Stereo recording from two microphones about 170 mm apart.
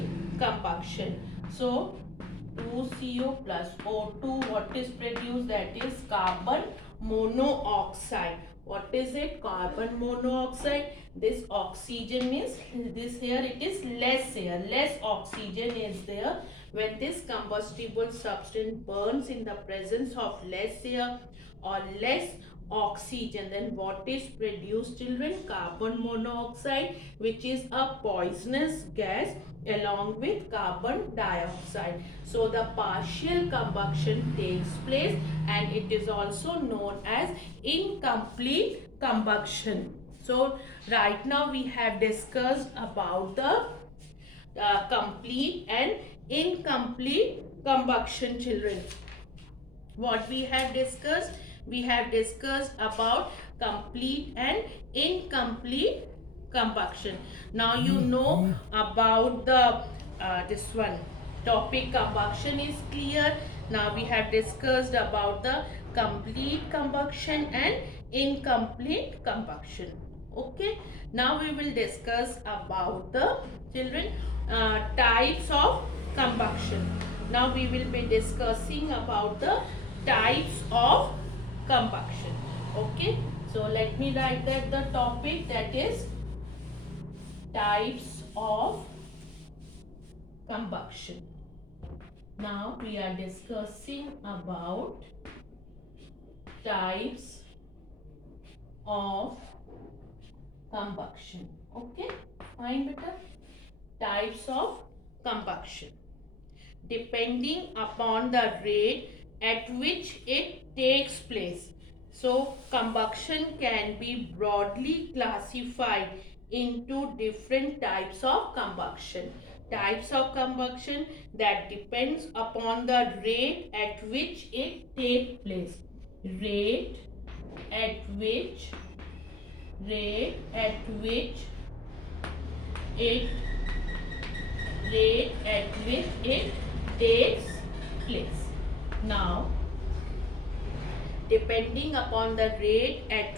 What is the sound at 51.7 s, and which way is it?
A woman's voice, 55° left (ahead or behind).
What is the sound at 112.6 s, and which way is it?
A woman's voice, 55° left (ahead or behind).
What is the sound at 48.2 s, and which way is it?
A woman's voice, 50° left (ahead or behind).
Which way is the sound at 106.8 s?
55° left (ahead or behind).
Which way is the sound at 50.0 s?
55° left (ahead or behind).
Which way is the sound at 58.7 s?
55° left (ahead or behind).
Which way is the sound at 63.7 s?
55° left (ahead or behind).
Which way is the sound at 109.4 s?
55° left (ahead or behind).